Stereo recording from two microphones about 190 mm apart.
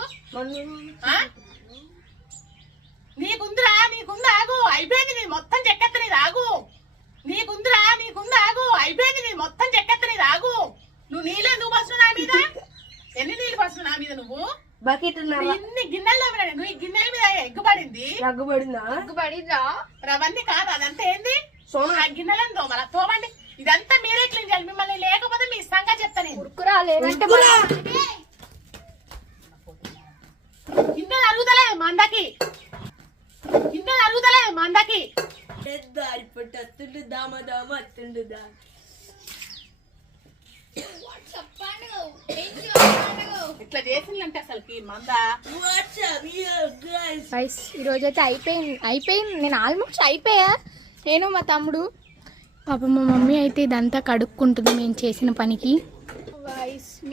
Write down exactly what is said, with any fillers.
నీకుందిరా నీకుంది ఆగు అయిపోయింది నీ మొత్తం చెక్కెత్త నీది ఆగు నీకుందిరా నీకుంది ఆగు అయిపోయింది నీ మొత్తం చెక్కెత్త నీది ఆగు నువ్వు నీళ్ళే నువ్వు పసులు నా మీద ఎన్ని నీళ్ళు పసులు నా మీద నువ్వు బకెట్ ఇన్ని గిన్నెలు నువ్వు ఈ గిన్నెల మీద ఎగ్గుపడింది ఎగ్గుపడిందా ఎగ్గుపడిందా అవన్నీ కాదు అదంతా ఏంది సోనా గిన్నెలను తోమల తోమండి ఇదంతా మీరే క్లీన్ చేయాలి మిమ్మల్ని లేకపోతే మీ సంగా చెప్తా నేను ఉరుకురా లేదంటే గిన్నెలు అరుగుతలే మందకి గిన్నెలు అరుగుతలే మందకి దారి పట్టు అత్తుండు దామ దామ అత్తుండు దా ఇట్లా చేసిందంటే అసలుకి మంద ఈ రోజైతే అయిపోయింది అయిపోయింది నేను ఆల్మోస్ట్ అయిపోయా నేను మా తమ్ముడు పాప మా మమ్మీ అయితే ఇదంతా కడుక్కుంటుంది మేము చేసిన పనికి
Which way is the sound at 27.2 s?
40° right (ahead or behind).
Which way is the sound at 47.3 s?
10° right (ahead or behind).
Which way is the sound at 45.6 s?
60° right (ahead or behind).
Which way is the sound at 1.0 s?
10° right (ahead or behind).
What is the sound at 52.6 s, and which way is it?
A woman's voice, centre (ahead or behind).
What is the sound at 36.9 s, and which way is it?
Speech, 60° right (ahead or behind).